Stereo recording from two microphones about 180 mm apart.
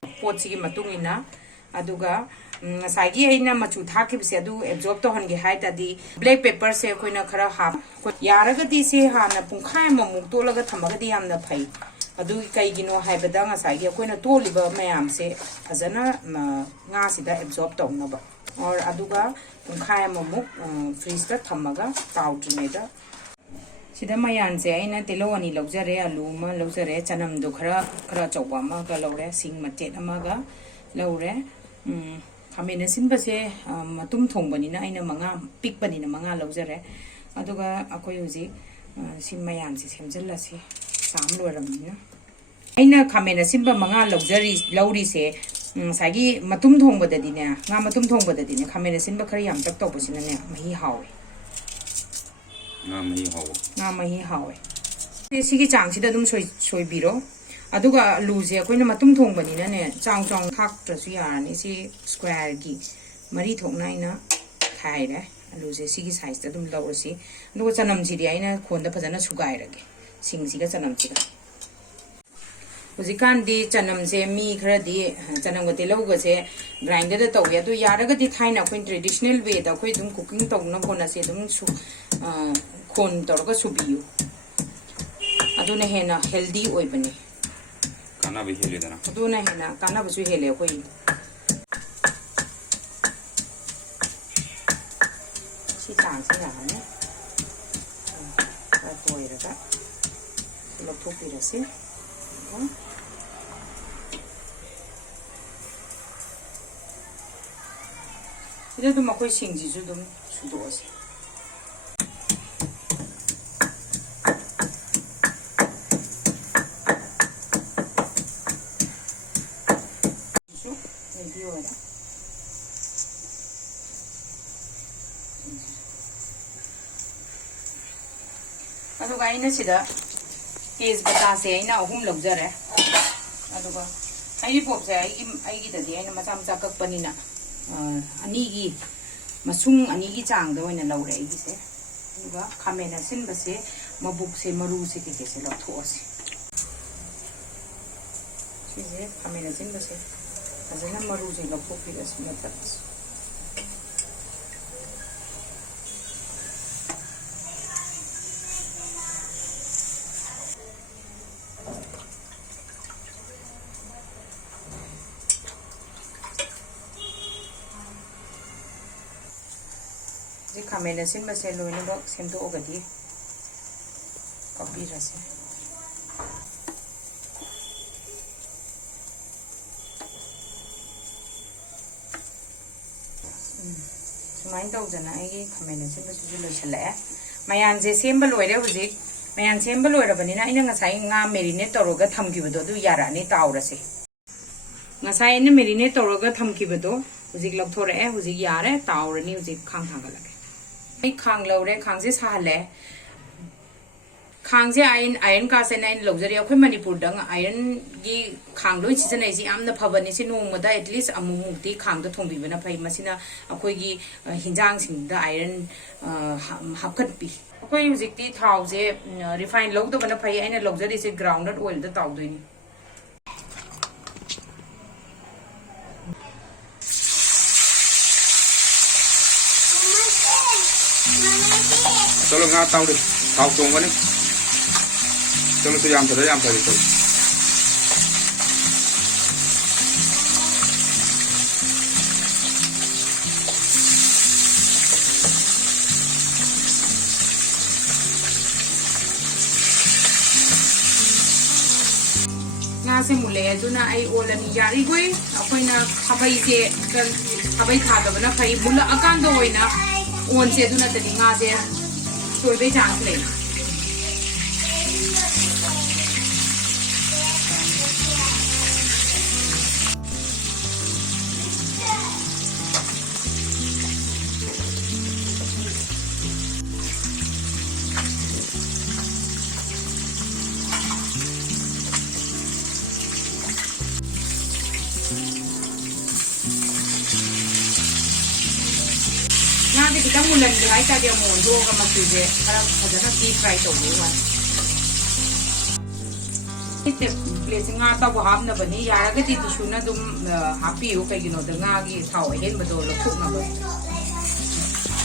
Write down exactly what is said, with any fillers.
ꯄꯣꯠꯁꯤꯒꯤ ꯃꯇꯨꯡ ꯏꯟꯅ ꯑꯗꯨꯒ ꯉꯁꯥꯏꯒꯤ ꯑꯩꯅ ꯃꯆꯨ ꯊꯥꯈꯤꯕꯁꯦ ꯑꯗꯨ ꯑꯦꯕꯖꯣꯔꯕ ꯇꯧꯍꯟꯒꯦ ꯍꯥꯏꯇꯥꯔꯗꯤ ꯕ꯭ꯂꯦꯛ ꯄꯦꯄꯔꯁꯦ ꯑꯩꯈꯣꯏꯅ ꯈꯔ ꯍꯥꯞ ꯌꯥꯔꯒꯗꯤ ꯁꯤ ꯍꯥꯟꯅ ꯄꯨꯡꯈꯥꯏ ꯑꯃꯃꯨꯛ ꯇꯣꯠꯂꯒ ꯊꯝꯃꯒꯗꯤ ꯌꯥꯝꯅ ꯐꯩ ꯑꯗꯨ ꯀꯩꯒꯤꯅꯣ ꯍꯥꯏꯕꯗ ꯉꯁꯥꯏꯒꯤ ꯑꯩꯈꯣꯏꯅ ꯇꯣꯠꯂꯤꯕ ꯃꯌꯥꯝꯁꯦ ꯐꯖꯅ ꯉꯥꯁꯤꯗ ꯑꯦꯕꯖꯣꯔꯕ ꯇꯧꯅꯕ ꯑꯣꯔ ꯑꯗꯨꯒ ꯄꯨꯡꯈꯥꯏ ꯑꯃꯃꯨꯛ ꯐ꯭ꯔꯤꯖꯇ ꯊꯝꯃꯒ ꯇꯥꯎꯗ꯭ꯔꯤꯉꯩꯗ ꯁꯤꯗ ꯃꯌꯥꯟꯁꯦ ꯑꯩꯅ ꯇꯤꯜꯍꯧ ꯑꯅꯤ ꯂꯧꯖꯔꯦ ꯑꯂꯨ ꯑꯃ ꯂꯧꯖꯔꯦ ꯆꯅꯝꯗꯣ ꯈꯔ ꯈꯔ ꯑꯆꯧꯕ ꯑꯃꯒ ꯂꯧꯔꯦ ꯁꯤꯡ ꯃꯆꯦꯠ ꯑꯃꯒ ꯂꯧꯔꯦ ꯈꯥꯃꯦꯟ ꯑꯁꯤꯟꯕꯁꯦ ꯃꯇꯨꯝ ꯊꯣꯡꯕꯅꯤꯅ ꯑꯩꯅ ꯃꯉꯥ ꯄꯤꯛꯄꯅꯤꯅ ꯃꯉꯥ ꯂꯧꯖꯔꯦ ꯑꯗꯨꯒ ꯑꯩꯈꯣꯏ ꯍꯧꯖꯤꯛ ꯁꯤ ꯃꯌꯥꯟꯁꯦ ꯁꯦꯝꯖꯤꯜꯂꯁꯤ ꯆꯥꯝ ꯂꯣꯏꯔꯕꯅꯤꯅ ꯑꯩꯅ ꯈꯥꯃꯦꯟ ꯑꯁꯤꯟꯕ ꯃꯉꯥ ꯂꯧꯖꯔꯤ ꯂꯧꯔꯤꯁꯦ ꯉꯁꯥꯏꯒꯤ ꯃꯇꯨꯝ ꯊꯣꯡꯕꯗꯗꯤꯅꯦ ꯉꯥ ꯃꯇꯨꯝ ꯊꯣꯡꯕꯗꯗꯤꯅꯦ ꯈꯥꯃꯦꯟ ꯑꯁꯤꯟꯕ ꯈꯔ ꯌꯥꯝ ꯇꯛ ꯇꯧꯕꯁꯤꯅꯅꯦ ꯃꯍꯤ ꯍꯥꯎꯋꯦ ꯉꯥ ꯃꯍꯤ ꯍꯥꯎꯋꯦ ꯉꯥ ꯃꯍꯤ ꯍꯥꯎꯋꯦ ꯁꯤꯒꯤ ꯆꯥꯡꯁꯤꯗ ꯑꯗꯨꯝ ꯁꯣꯏꯕꯤꯔꯣ ꯑꯗꯨꯒ ꯑꯂꯨꯁꯦ ꯑꯩꯈꯣꯏꯅ ꯃꯇꯨꯝ ꯊꯣꯡꯕꯅꯤꯅꯅꯦ ꯆꯥꯎ ꯆꯥꯎ ꯊꯥꯛꯇ꯭ꯔꯁꯨ ꯌꯥꯔꯅꯤ ꯁꯤ ꯁ꯭ꯀ꯭ꯋꯥꯔꯒꯤ ꯃꯔꯤ ꯊꯣꯛꯅ ꯑꯩꯅ ꯈꯥꯏꯔꯦ ꯑꯂꯨꯁꯦ ꯁꯤꯒꯤ ꯁꯥꯏꯖꯇ ꯑꯗꯨꯝ ꯂꯧꯔꯁꯤ ꯑꯗꯨꯒ ꯆꯅꯝꯁꯤꯗꯤ ꯑꯩꯅ ꯈꯣꯟꯗ ꯐꯖꯅ ꯁꯨꯒꯥꯏꯔꯒꯦ ꯁꯤꯡꯁꯤꯒ ꯆꯅꯝꯁꯤꯒ ꯍꯧꯖꯤꯛꯀꯥꯟꯗꯤ ꯆꯅꯝꯁꯦ ꯃꯤ ꯈꯔꯗꯤ ꯆꯅꯝꯒ ꯇꯤꯜꯍꯧꯒꯁꯦ ꯒ꯭ꯔꯥꯏꯟꯗꯔꯗ ꯇꯧꯋꯦ ꯑꯗꯨ ꯌꯥꯔꯒꯗꯤ ꯊꯥꯏꯅ ꯑꯩꯈꯣꯏ ꯇ꯭ꯔꯦꯗꯤꯁꯅꯦꯜ ꯋꯦꯗ ꯑꯩꯈꯣꯏ ꯑꯗꯨꯝ ꯀꯨꯀꯤꯡ ꯇꯧꯅꯕ ꯍꯣꯠꯅꯁꯤ ꯑꯗꯨꯝ ꯈꯣꯟ ꯇꯧꯔꯒ ꯁꯨꯕꯤꯌꯨ ꯑꯗꯨꯅ ꯍꯦꯟꯅ ꯍꯦꯜꯗꯤ ꯑꯣꯏꯕꯅꯤ ꯀꯥꯟꯅꯕ ꯍꯦꯜꯂꯤꯗꯅ ꯑꯗꯨꯅ ꯍꯦꯟꯅ ꯀꯥꯟꯅꯕꯁꯨ ꯍꯦꯜꯂꯦ ꯑꯩꯈꯣꯏ ꯁꯤ ꯆꯥꯡꯁꯦ ꯌꯥꯔꯅꯤ ꯈꯔ ꯇꯣꯏꯔꯒ ꯂꯧꯊꯣꯛꯄꯤꯔꯁꯤ ꯁꯤꯗ ꯑꯗꯨꯝ ꯑꯩꯈꯣꯏ ꯁꯤꯡꯁꯤꯁꯨ ꯑꯗꯨꯝ ꯁꯨꯗꯣꯛꯑꯁꯤ ꯑꯗꯨꯒ ꯑꯩꯅ ꯁꯤꯗ ꯇꯦꯖꯄꯇꯥꯁꯦ ꯑꯩꯅ ꯑꯍꯨꯝ ꯂꯧꯖꯔꯦ ꯑꯗꯨꯒ ꯍꯩꯔꯤꯕꯣꯞꯁꯦ ꯑꯩꯒꯤ ꯑꯩꯒꯤꯗꯗꯤ ꯑꯩꯅ ꯃꯆꯥ ꯃꯆꯥ ꯀꯛꯄꯅꯤꯅ ꯑꯅꯤꯒꯤ ꯃꯁꯨꯡ ꯑꯅꯤꯒꯤ ꯆꯥꯡꯗ ꯑꯣꯏꯅ ꯂꯧꯔꯦ ꯑꯩꯒꯤꯁꯦ ꯑꯗꯨꯒ ꯈꯥꯃꯦꯟ ꯑꯁꯤꯟꯕꯁꯦ ꯃꯕꯨꯛꯁꯦ ꯃꯔꯨꯁꯦ ꯀꯩꯀꯩꯁꯦ ꯂꯧꯊꯣꯛꯑꯁꯤ ꯁꯤꯁꯦ ꯈꯥꯃꯦꯟ ꯑꯁꯤꯟꯕꯁꯦ ꯐꯖꯅ ꯃꯔꯨꯁꯦ ꯂꯧꯊꯣꯛꯄꯤꯔꯁꯤ ꯅꯠꯇ꯭ꯔꯒꯁꯨ ꯍꯧꯖꯤꯛ ꯈꯥꯃꯦꯟ ꯑꯁꯤꯟꯕꯁꯦ ꯂꯣꯏꯅꯃꯛ ꯁꯦꯝꯗꯣꯛꯑꯒꯗꯤ ꯀꯛꯄꯤꯔꯁꯦ꯫ ꯁꯨꯃꯥꯏꯅ ꯇꯧꯗꯅ ꯑꯩꯒꯤ ꯈꯥꯃꯦꯟ ꯑꯁꯤꯟꯕꯁꯤꯁꯨ ꯂꯣꯏꯁꯤꯜꯂꯛꯑꯦ꯫ ꯃꯌꯥꯟꯁꯦ ꯁꯦꯝꯕ ꯂꯣꯏꯔꯦ ꯍꯧꯖꯤꯛ꯫ ꯃꯌꯥꯟ ꯁꯦꯝꯕ ꯂꯣꯏꯔꯕꯅꯤꯅ ꯑꯩꯅ ꯉꯁꯥꯏ ꯉꯥ ꯃꯦꯔꯤꯅꯦꯠ ꯇꯧꯔꯒ ꯊꯝꯈꯤꯕꯗꯣ ꯑꯗꯨ ꯌꯥꯔꯛꯑꯅꯤ ꯇꯥꯎꯔꯁꯦ꯫ ꯉꯁꯥꯏ ꯑꯩꯅ ꯃꯦꯔꯤꯅꯦꯠ ꯇꯧꯔꯒ ꯊꯝꯈꯤꯕꯗꯣ ꯍꯧꯖꯤꯛ ꯂꯧꯊꯣꯔꯛꯑꯦ꯫ ꯍꯧꯖꯤꯛ ꯌꯥꯔꯦ ꯇꯥꯎꯔꯅꯤ꯫ ꯍꯧꯖꯤꯛ ꯈꯥꯡ ꯊꯥꯡꯒꯠꯂꯒꯦ꯫ ꯑꯩ ꯈꯥꯡ ꯂꯧꯔꯦ, ꯈꯥꯡꯁꯦ ꯁꯥꯍꯜꯂꯦ꯫ ꯈꯥꯡꯁꯦ ꯑꯥꯏꯔꯟ ꯑꯥꯏꯔꯟ ꯀꯥꯁꯦꯅ ꯑꯩꯅ ꯂꯧꯖꯔꯦ꯫ ꯑꯩꯈꯣꯏ ꯃꯅꯤꯄꯨꯔꯗ ꯑꯥꯏꯔꯟꯒꯤ ꯈꯥꯡ ꯂꯣꯏ ꯁꯤꯖꯤꯟꯅꯩꯁꯤ ꯌꯥꯝꯅ ꯐꯕꯅꯤ꯫ ꯁꯤ ꯅꯣꯡꯃꯗ ꯑꯦꯠꯂꯤꯁ ꯑꯃꯨꯛꯃꯨꯛꯇꯤ ꯈꯥꯡꯗ ꯊꯣꯡꯕꯤꯕꯅ ꯐꯩ꯫ ꯃꯁꯤꯅ ꯑꯩꯈꯣꯏꯒꯤ ꯍꯤꯟꯖꯥꯡꯁꯤꯡꯗ ꯑꯥꯏꯔꯟ ꯍꯥꯞꯀꯠꯄꯤ꯫ ꯑꯩꯈꯣꯏ ꯍꯧꯖꯤꯛꯇꯤ ꯊꯥꯎꯁꯦ ꯔꯤꯐꯥꯏꯟ ꯂꯧꯗꯕꯅ ꯐꯩ꯫ ꯑꯩꯅ ꯂꯧꯖꯔꯤꯁꯦ ꯒ꯭ꯔꯥꯎꯟꯗꯅꯠ ꯑꯣꯏꯜꯗ ꯇꯥꯎꯗꯣꯏꯅꯤ꯫ चलो nga tao đi tao tuồng vào đi चलो tôi làm thử làm thử đi nga se mule aduna ai olani yari goi akoina khabai se khabai khadabana phai mula akan do oina on se aduna tani nga se tôi với chàng lên kita mulan di hai ta dia mondo ka masuje para padana deep fry to ni wan ite place nga ta bo hap na bani yara ga ti tishu na dum happy o kai gino da nga gi thau hen ba do lo thuk na ba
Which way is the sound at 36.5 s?
45° right (ahead or behind).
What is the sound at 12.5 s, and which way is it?
A woman's voice, 70° right (ahead or behind).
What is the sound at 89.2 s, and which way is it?
A woman's voice, 65° right (ahead or behind).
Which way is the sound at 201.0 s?
75° right (ahead or behind).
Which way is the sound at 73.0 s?
70° right (ahead or behind).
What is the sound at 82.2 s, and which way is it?
A woman's voice, 65° right (ahead or behind).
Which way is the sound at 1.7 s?
70° right (ahead or behind).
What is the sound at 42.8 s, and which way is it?
Speech, 55° right (ahead or behind).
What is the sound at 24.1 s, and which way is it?
A woman's voice, 50° right (ahead or behind).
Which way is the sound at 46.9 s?
60° right (ahead or behind).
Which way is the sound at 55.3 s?
60° right (ahead or behind).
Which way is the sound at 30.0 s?
40° right (ahead or behind).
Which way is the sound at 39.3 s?
55° right (ahead or behind).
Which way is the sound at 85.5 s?
65° right (ahead or behind).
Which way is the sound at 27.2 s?
40° right (ahead or behind).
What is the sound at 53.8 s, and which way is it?
Speech, 50° right (ahead or behind).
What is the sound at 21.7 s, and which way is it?
Speech, 65° right (ahead or behind).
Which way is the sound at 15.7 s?
70° right (ahead or behind).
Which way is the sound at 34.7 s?
50° right (ahead or behind).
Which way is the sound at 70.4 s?
55° right (ahead or behind).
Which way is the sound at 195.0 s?
35° right (ahead or behind).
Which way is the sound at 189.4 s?
55° right (ahead or behind).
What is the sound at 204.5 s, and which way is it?
A woman's voice, 75° right (ahead or behind).